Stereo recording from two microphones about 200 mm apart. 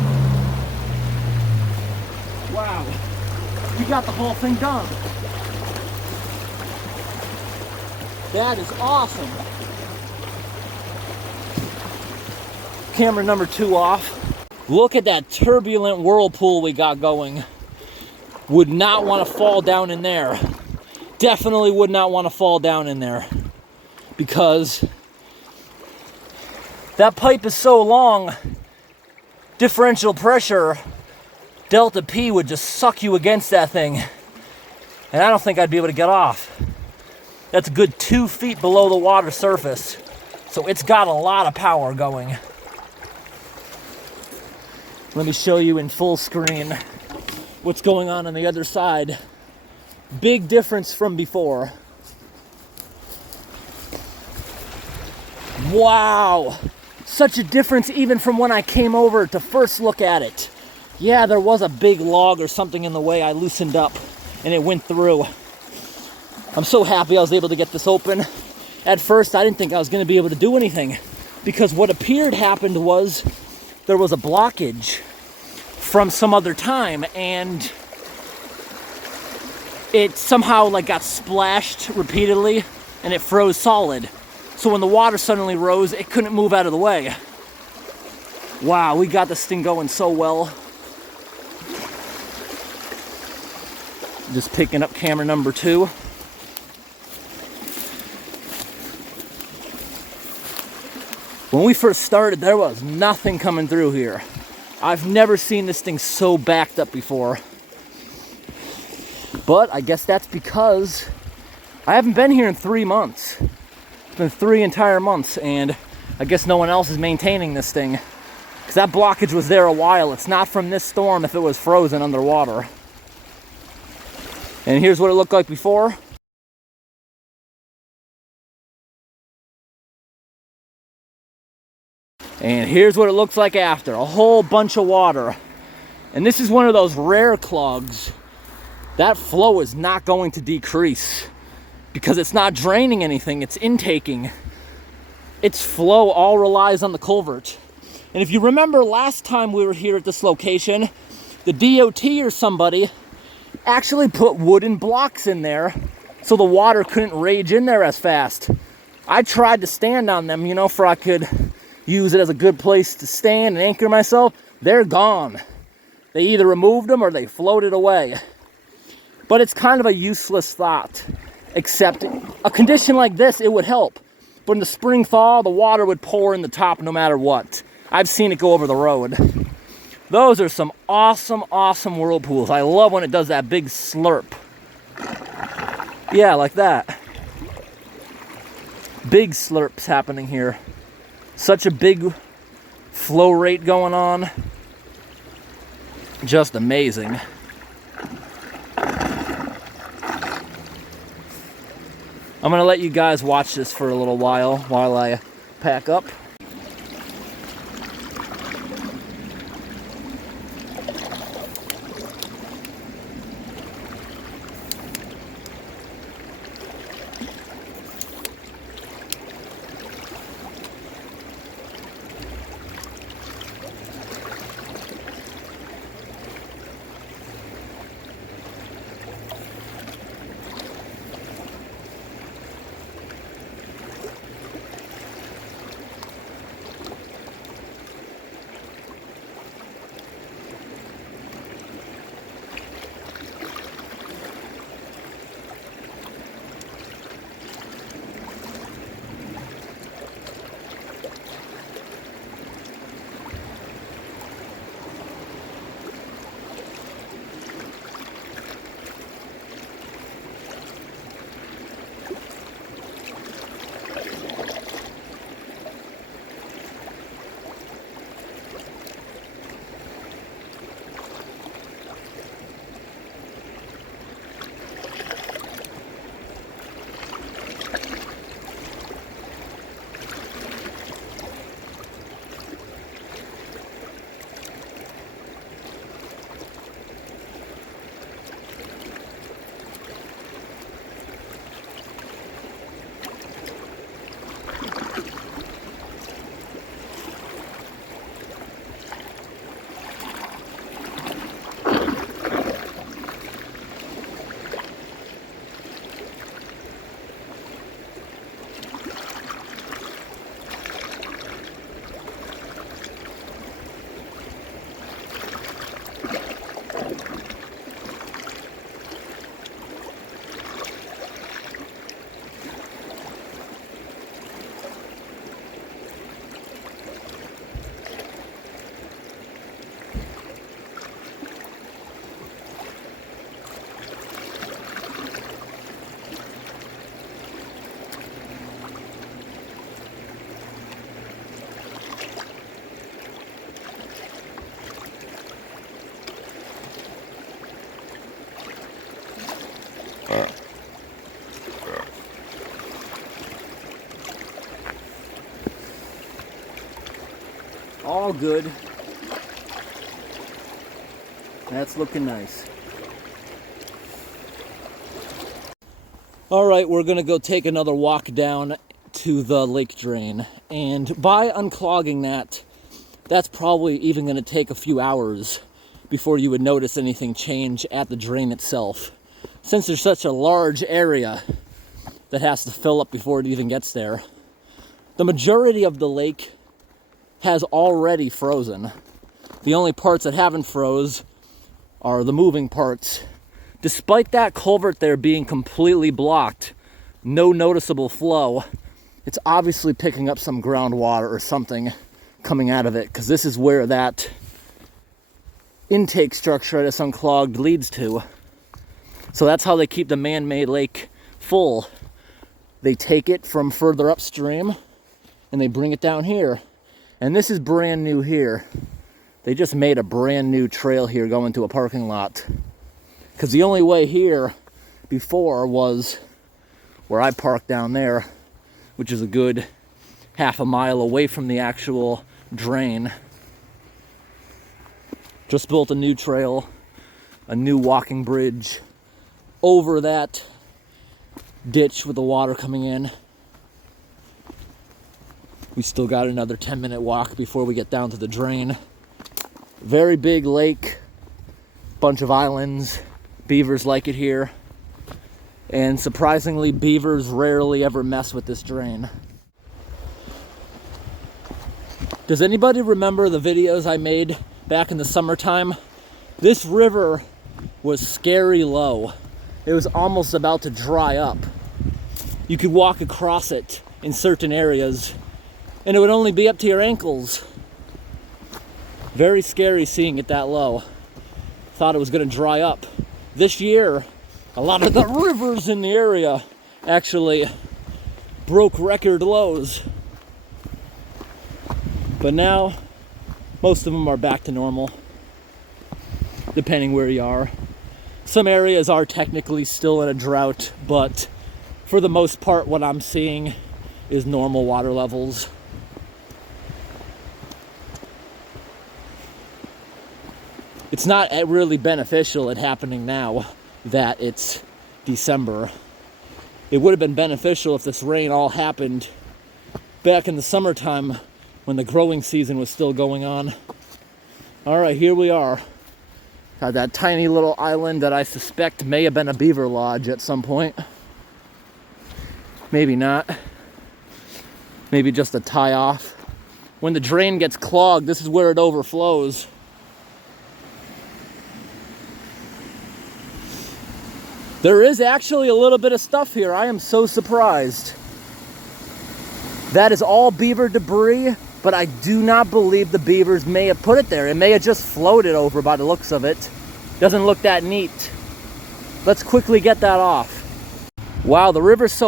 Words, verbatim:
Wow, we got the whole thing done. That is awesome. Camera number two off. Look at that turbulent whirlpool we got going. Would not want to fall down in there. Definitely would not want to fall down in there. Because that pipe is so long, differential pressure, delta P would just suck you against that thing. And I don't think I'd be able to get off. That's a good two feet below the water surface. So it's got a lot of power going. Let me show you in full screen what's going on on the other side. Big difference from before. Wow, such a difference even from when I came over to first look at it. Yeah, there was a big log or something in the way. I loosened up and it went through. I'm so happy I was able to get this open. At first, I didn't think I was going to be able to do anything because what appeared happened was there was a blockage from some other time and it somehow like got splashed repeatedly and it froze solid. So when the water suddenly rose, it couldn't move out of the way. Wow, we got this thing going so well. Just picking up camera number two. When we first started, there was nothing coming through here. I've never seen this thing so backed up before. But I guess that's because I haven't been here in three months. It's been three entire months, and I guess no one else is maintaining this thing. Because that blockage was there a while. It's not from this storm if it was frozen underwater. And here's what it looked like before. And here's what it looks like after. A whole bunch of water. And this is one of those rare clogs. That flow is not going to decrease because it's not draining anything, it's intaking. Its flow all relies on the culvert. And if you remember last time we were here at this location, the D O T or somebody actually put wooden blocks in there so the water couldn't rage in there as fast. I tried to stand on them, you know, for I could use it as a good place to stand and anchor myself. They're gone. They either removed them or they floated away. But it's kind of a useless thought, except a condition like this, it would help. But in the spring, fall, the water would pour in the top no matter what. I've seen it go over the road. Those are some awesome, awesome whirlpools. I love when it does that big slurp. Yeah, like that. Big slurps happening here. Such a big flow rate going on. Just amazing. I'm going to let you guys watch this for a little while while I pack up. All good. That's looking nice. All right, we're gonna go take another walk down to the lake drain. And by unclogging that, that's probably even gonna take a few hours before you would notice anything change at the drain itself. Since there's such a large area that has to fill up before it even gets there. The majority of the lake has already frozen. The only parts that haven't froze are the moving parts. Despite that culvert there being completely blocked, no noticeable flow, it's obviously picking up some groundwater or something coming out of it, because this is where that intake structure that's unclogged leads to. So that's how they keep the man-made lake full. They take it from further upstream and they bring it down here. And this is brand new here. They just made a brand new trail here going to a parking lot. Because the only way here before was where I parked down there, which is a good half a mile away from the actual drain. Just built a new trail, a new walking bridge over that ditch with the water coming in. We still got another ten minute walk before we get down to the drain. Very big lake, bunch of islands. Beavers like it here. And surprisingly, beavers rarely ever mess with this drain. Does anybody remember the videos I made back in the summertime? This river was scary low. It was almost about to dry up. You could walk across it in certain areas and it would only be up to your ankles. Very scary seeing it that low. Thought it was going to dry up. This year, a lot of the rivers in the area actually broke record lows. But now, most of them are back to normal, depending where you are. Some areas are technically still in a drought, but for the most part, what I'm seeing is normal water levels. It's not really beneficial it happening now that it's December. It would have been beneficial if this rain all happened back in the summertime when the growing season was still going on. All right, here we are. Got that tiny little island that I suspect may have been a beaver lodge at some point. Maybe not. Maybe just a tie off. When the drain gets clogged, this is where it overflows. There is actually a little bit of stuff here. I am so surprised. That is all beaver debris, but I do not believe the beavers may have put it there. It may have just floated over by the looks of it. Doesn't look that neat. Let's quickly get that off. Wow, the river's so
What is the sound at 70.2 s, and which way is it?
Speech, 30° right (ahead or behind).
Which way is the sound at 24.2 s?
30° right (ahead or behind).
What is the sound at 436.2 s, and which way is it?
Speech, 10° right (ahead or behind).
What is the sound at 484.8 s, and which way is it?
Speech, 20° right (ahead or behind).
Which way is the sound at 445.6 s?
35° right (ahead or behind).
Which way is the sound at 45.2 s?
20° right (ahead or behind).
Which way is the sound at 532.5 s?
10° right (ahead or behind).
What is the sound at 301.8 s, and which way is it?
Boat, 25° left (ahead or behind).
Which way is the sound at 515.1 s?
30° right (ahead or behind).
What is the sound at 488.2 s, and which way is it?
Speech, 40° right (ahead or behind).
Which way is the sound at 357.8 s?
15° left (ahead or behind).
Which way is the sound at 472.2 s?
35° right (ahead or behind).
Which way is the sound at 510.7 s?
30° right (ahead or behind).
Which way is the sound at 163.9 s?
15° right (ahead or behind).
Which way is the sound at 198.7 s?
Centre (ahead or behind).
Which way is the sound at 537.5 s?
25° right (ahead or behind).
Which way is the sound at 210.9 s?
20° left (ahead or behind).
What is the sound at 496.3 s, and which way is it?
Speech, 45° right (ahead or behind).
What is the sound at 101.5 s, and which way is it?
Speech, 10° right (ahead or behind).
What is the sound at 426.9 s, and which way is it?
Speech, 10° right (ahead or behind).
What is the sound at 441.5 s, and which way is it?
Speech, 25° right (ahead or behind).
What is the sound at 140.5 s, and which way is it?
Speech, 10° right (ahead or behind).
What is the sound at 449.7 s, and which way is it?
A man's voice, 25° right (ahead or behind).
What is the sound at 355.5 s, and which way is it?
Boat, 50° left (ahead or behind).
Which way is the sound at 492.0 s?
35° right (ahead or behind).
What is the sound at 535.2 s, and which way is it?
Speech, 20° right (ahead or behind).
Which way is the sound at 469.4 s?
20° right (ahead or behind).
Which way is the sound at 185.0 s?
Centre (ahead or behind).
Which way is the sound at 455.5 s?
15° right (ahead or behind).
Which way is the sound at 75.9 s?
Centre (ahead or behind).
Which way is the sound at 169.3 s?
20° right (ahead or behind).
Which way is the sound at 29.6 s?
5° left (ahead or behind).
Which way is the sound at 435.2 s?
30° right (ahead or behind).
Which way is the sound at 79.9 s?
Centre (ahead or behind).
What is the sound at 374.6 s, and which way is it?
Speech, 25° right (ahead or behind).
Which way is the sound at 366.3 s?
30° right (ahead or behind).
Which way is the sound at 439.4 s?
30° right (ahead or behind).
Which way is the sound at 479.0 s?
35° right (ahead or behind).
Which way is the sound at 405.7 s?
15° right (ahead or behind).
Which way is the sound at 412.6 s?
15° right (ahead or behind).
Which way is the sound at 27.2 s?
5° left (ahead or behind).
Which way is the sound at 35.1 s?
Centre (ahead or behind).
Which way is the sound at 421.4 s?
15° right (ahead or behind).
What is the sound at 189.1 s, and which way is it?
Speech, 15° right (ahead or behind).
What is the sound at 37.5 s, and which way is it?
Speech, centre (ahead or behind).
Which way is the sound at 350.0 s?
30° left (ahead or behind).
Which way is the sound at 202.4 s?
5° right (ahead or behind).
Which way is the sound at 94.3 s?
15° right (ahead or behind).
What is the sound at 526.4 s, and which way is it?
Speech, 15° right (ahead or behind).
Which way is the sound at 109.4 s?
20° right (ahead or behind).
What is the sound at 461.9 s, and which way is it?
A man's voice, 25° right (ahead or behind).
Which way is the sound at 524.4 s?
35° right (ahead or behind).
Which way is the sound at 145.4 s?
Centre (ahead or behind).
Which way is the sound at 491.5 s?
20° right (ahead or behind).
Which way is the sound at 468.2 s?
25° right (ahead or behind).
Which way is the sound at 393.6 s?
10° right (ahead or behind).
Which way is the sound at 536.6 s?
10° right (ahead or behind).